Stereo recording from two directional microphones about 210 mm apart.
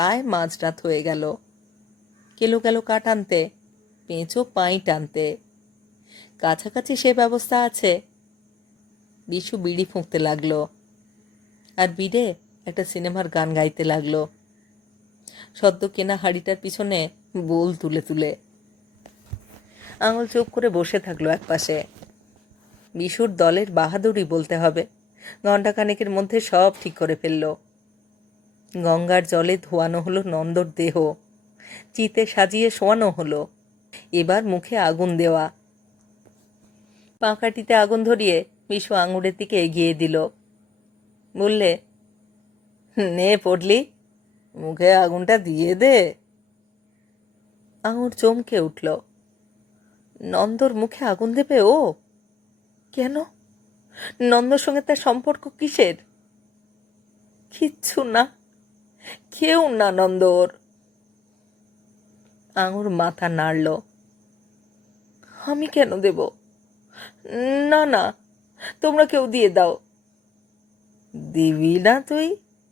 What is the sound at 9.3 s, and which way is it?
A woman's voice, 20° left (ahead or behind).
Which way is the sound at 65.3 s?
10° left (ahead or behind).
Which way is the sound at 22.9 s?
15° left (ahead or behind).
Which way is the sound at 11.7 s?
20° left (ahead or behind).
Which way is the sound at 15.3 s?
20° left (ahead or behind).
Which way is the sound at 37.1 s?
5° left (ahead or behind).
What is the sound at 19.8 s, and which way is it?
Speech, 10° left (ahead or behind).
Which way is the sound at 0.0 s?
20° left (ahead or behind).